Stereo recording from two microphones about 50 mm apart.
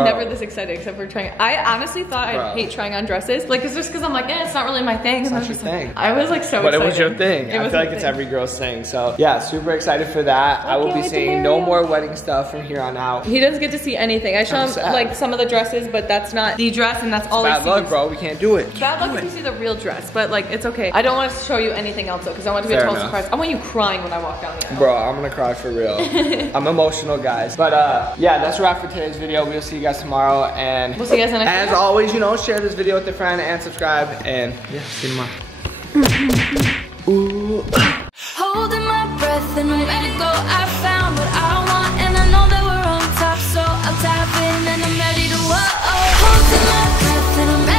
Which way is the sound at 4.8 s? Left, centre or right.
Left.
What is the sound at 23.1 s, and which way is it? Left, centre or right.
A woman's voice, centre.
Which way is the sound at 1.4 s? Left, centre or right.
Left.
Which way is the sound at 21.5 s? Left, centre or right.
Left.